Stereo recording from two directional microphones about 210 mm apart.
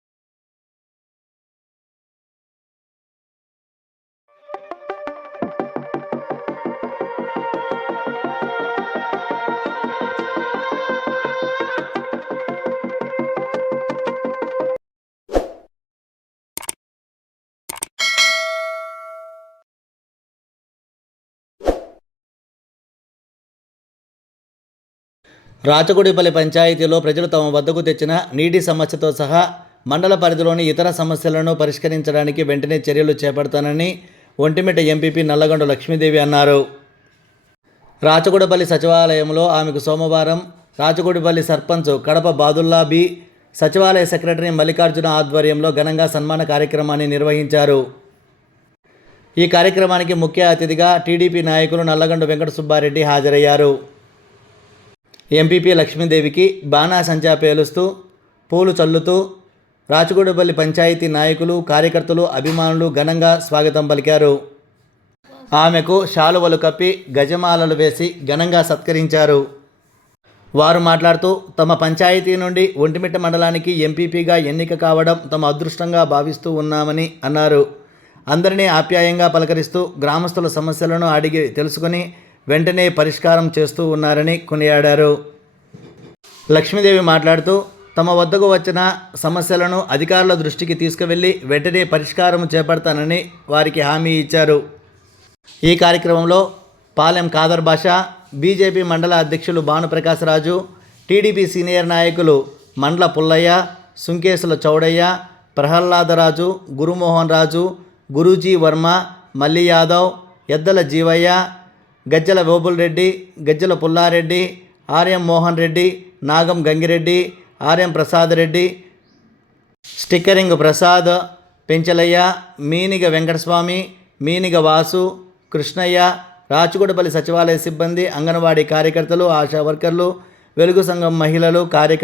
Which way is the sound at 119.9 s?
5° left (ahead or behind).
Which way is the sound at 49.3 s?
5° left (ahead or behind).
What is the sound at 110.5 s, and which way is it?
Speech, 5° left (ahead or behind).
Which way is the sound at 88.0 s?
5° left (ahead or behind).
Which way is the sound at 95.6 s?
Centre (ahead or behind).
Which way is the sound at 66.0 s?
5° left (ahead or behind).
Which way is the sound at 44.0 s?
10° left (ahead or behind).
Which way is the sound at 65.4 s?
10° left (ahead or behind).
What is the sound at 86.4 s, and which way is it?
Speech, 5° left (ahead or behind).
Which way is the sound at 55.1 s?
5° left (ahead or behind).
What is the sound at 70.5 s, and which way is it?
Speech, 5° left (ahead or behind).